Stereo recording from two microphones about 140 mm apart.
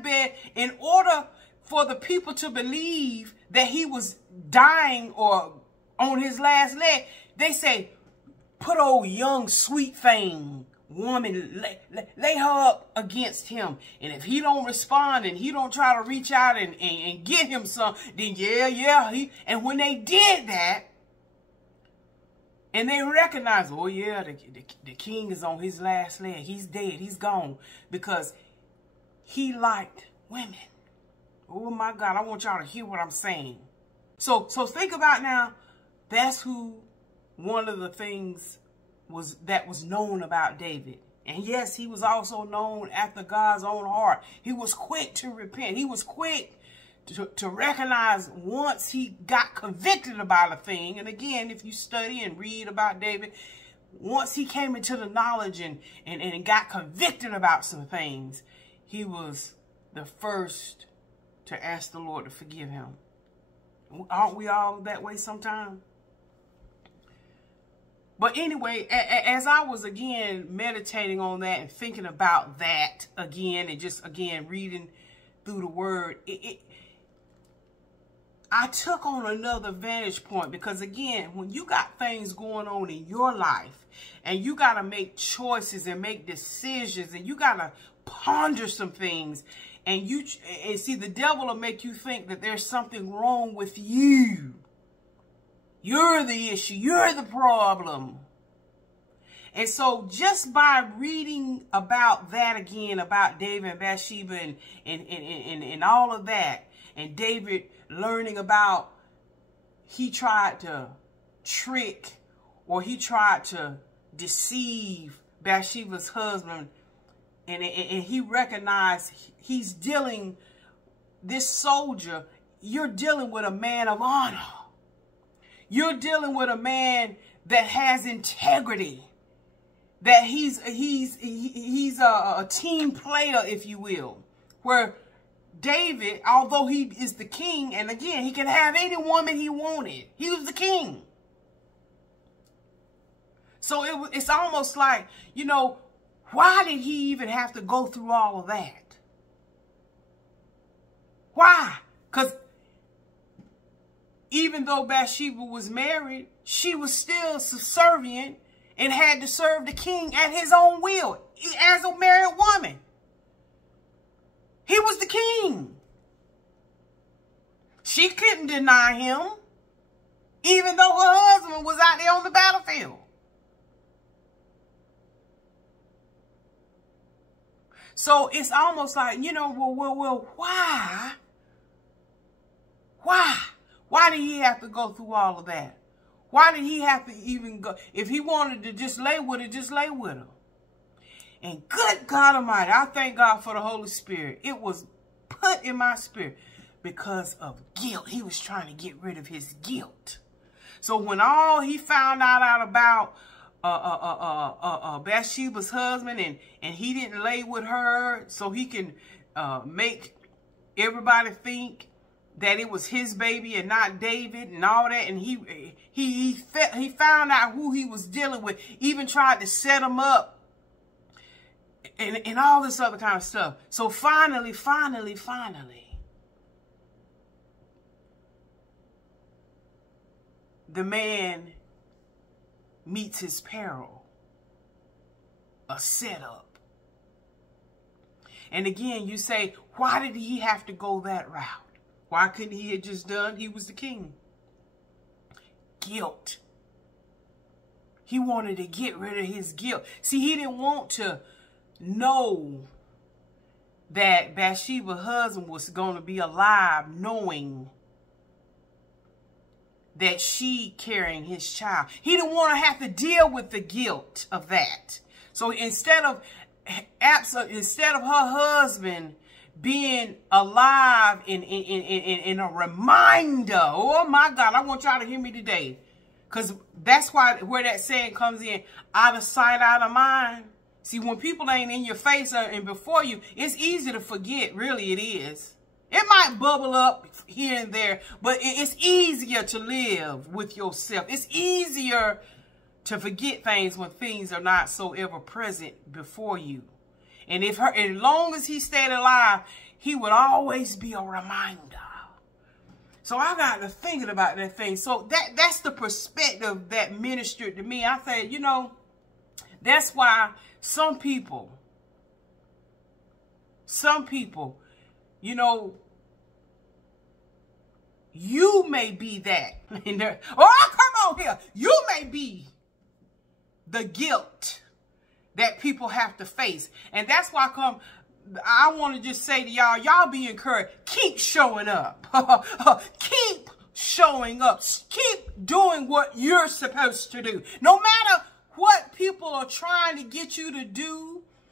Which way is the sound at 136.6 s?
15° left (ahead or behind).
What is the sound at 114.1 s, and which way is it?
Speech, 15° left (ahead or behind).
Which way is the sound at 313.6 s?
10° left (ahead or behind).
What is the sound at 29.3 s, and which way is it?
A woman's voice, 20° left (ahead or behind).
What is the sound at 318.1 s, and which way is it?
A woman's voice, 15° left (ahead or behind).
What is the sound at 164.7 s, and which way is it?
A woman's voice, 10° left (ahead or behind).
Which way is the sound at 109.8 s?
20° left (ahead or behind).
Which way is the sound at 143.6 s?
10° left (ahead or behind).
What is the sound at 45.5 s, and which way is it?
Speech, 10° left (ahead or behind).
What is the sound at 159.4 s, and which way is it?
A woman's voice, 10° left (ahead or behind).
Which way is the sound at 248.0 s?
10° left (ahead or behind).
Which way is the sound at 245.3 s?
10° left (ahead or behind).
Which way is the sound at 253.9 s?
10° left (ahead or behind).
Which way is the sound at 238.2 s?
5° left (ahead or behind).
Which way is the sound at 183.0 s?
10° left (ahead or behind).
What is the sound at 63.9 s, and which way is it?
Speech, 10° left (ahead or behind).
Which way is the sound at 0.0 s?
15° left (ahead or behind).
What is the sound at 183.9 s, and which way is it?
A woman's voice, 10° left (ahead or behind).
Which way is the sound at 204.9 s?
5° left (ahead or behind).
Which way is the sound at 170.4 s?
15° left (ahead or behind).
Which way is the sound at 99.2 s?
10° left (ahead or behind).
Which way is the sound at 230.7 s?
5° left (ahead or behind).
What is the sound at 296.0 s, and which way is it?
A woman's voice, 5° left (ahead or behind).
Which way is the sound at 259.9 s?
10° left (ahead or behind).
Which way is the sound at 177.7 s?
10° left (ahead or behind).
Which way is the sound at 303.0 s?
15° left (ahead or behind).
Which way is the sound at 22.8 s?
15° left (ahead or behind).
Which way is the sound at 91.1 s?
10° left (ahead or behind).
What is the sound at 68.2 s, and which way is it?
Speech, 10° left (ahead or behind).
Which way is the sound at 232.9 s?
5° left (ahead or behind).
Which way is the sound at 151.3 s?
10° left (ahead or behind).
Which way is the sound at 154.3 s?
15° left (ahead or behind).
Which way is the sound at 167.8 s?
10° left (ahead or behind).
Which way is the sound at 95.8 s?
15° left (ahead or behind).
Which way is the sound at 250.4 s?
10° left (ahead or behind).